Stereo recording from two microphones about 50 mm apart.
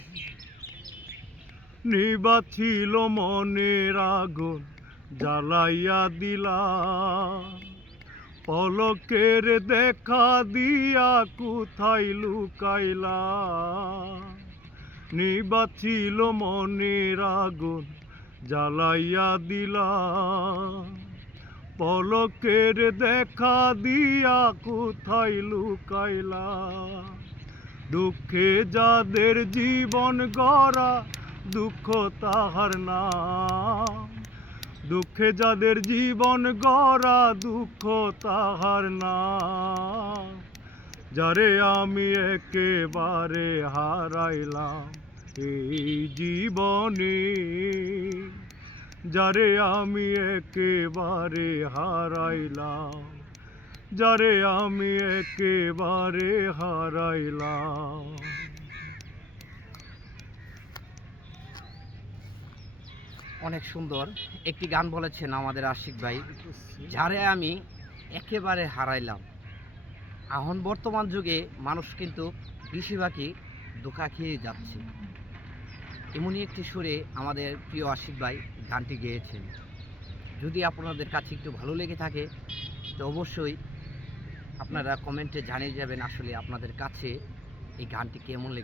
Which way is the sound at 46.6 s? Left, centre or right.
Right.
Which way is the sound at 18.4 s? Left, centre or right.
Right.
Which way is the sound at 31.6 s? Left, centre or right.
Right.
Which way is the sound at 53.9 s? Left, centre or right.
Right.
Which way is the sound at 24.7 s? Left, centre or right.
Right.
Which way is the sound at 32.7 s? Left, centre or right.
Right.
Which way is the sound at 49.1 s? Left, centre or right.
Right.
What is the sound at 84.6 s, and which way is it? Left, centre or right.
Speech, right.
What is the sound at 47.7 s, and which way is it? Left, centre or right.
Speech, right.